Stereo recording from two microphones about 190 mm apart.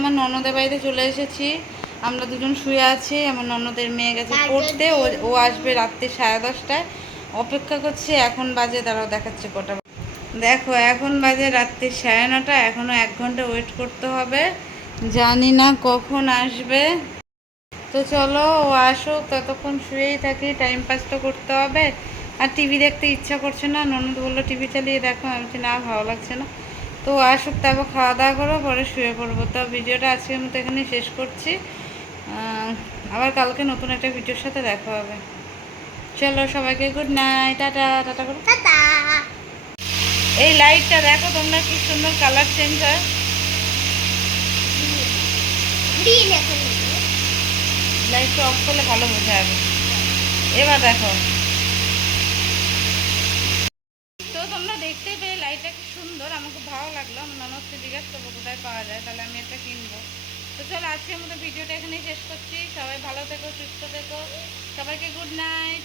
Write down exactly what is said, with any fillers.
আমার ননদের বাড়িতে চলে এসেছি, আমরা দুজন শুয়ে আছি। আমার ননদের মেয়ে গেছে পড়তে, ও ও আসবে রাত্রে সাড়ে দশটায়, অপেক্ষা করছে। এখন বাজে, তারাও দেখাচ্ছে কটা, দেখো এখন বাজে রাত্রি সাড়ে নটা, এখনও এক ঘন্টা ওয়েট করতে হবে, জানি না কখন আসবে। তো চলো ও আসুক, ততক্ষণ শুয়েই থাকি, টাইম পাস তো করতে হবে। আর টিভি দেখতে ইচ্ছা করছে না, ননদ বললো টিভি চালিয়ে দেখো, আমি না ভালো লাগছে না। তো আসুক, তারপর খাওয়া দাওয়া করবো, পরে শুয়ে পড়বো। তো ভিডিওটা আজকের মতো এখানে শেষ করছি, আবার কালকে নতুন একটা ভিডিওর সাথে দেখা হবে। চলো সবাইকে গুড নাইট, টাটা টাটা করো, টাটা। এই লাইটটা দেখো তোমরা, কি সুন্দর কালার চেঞ্জ হয়। লাইটটা অফ করলে ভালো বোঝা যাবে। এবার দেখো, তো তোমরা দেখতে পেয়ে লাইটটা কি সুন্দর, আমার খুব ভালো লাগলো। আমার ননদকে জিজ্ঞাসা করবো কোথায় পাওয়া যায়, তাহলে আমি একটা কিনবো। তো চলো আজকের মতো ভিডিওটা এখানেই শেষ করছি। সবাই ভালো থেকো, সুস্থ থেকো, সবাইকে গুড নাইট।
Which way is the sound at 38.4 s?
15° left (ahead or behind).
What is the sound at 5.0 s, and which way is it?
A woman's voice, 5° left (ahead or behind).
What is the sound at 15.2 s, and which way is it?
Speech, 30° left (ahead or behind).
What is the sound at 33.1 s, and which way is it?
Speech, 5° left (ahead or behind).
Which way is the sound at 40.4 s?
Centre (ahead or behind).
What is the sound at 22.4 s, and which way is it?
Speech, 5° left (ahead or behind).